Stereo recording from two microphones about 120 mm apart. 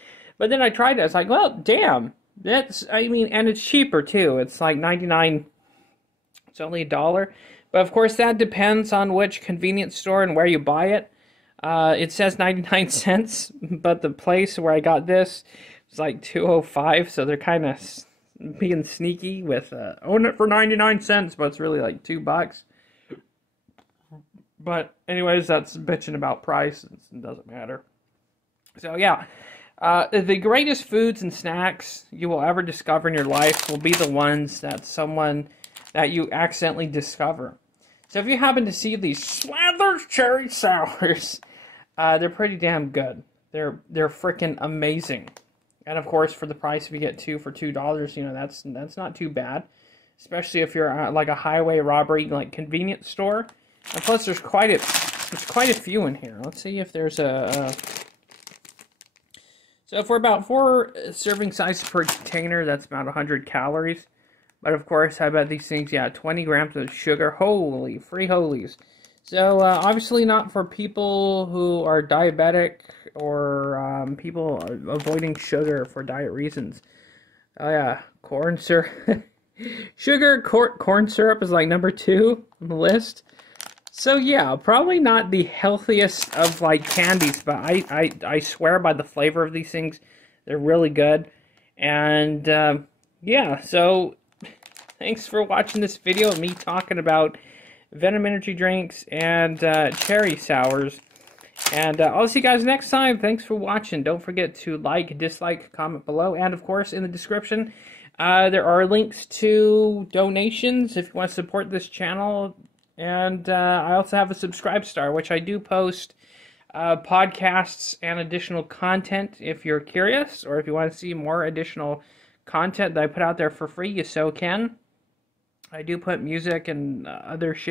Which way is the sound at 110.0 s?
40° left (ahead or behind).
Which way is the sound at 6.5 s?
5° left (ahead or behind).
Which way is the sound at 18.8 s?
15° left (ahead or behind).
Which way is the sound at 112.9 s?
25° left (ahead or behind).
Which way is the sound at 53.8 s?
5° left (ahead or behind).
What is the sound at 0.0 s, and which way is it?
Speech, 15° left (ahead or behind).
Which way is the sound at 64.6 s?
20° left (ahead or behind).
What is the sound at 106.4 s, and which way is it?
Speech, 25° left (ahead or behind).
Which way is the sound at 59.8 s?
50° left (ahead or behind).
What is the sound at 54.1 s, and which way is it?
Speech, 25° left (ahead or behind).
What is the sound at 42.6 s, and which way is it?
Speech, 25° left (ahead or behind).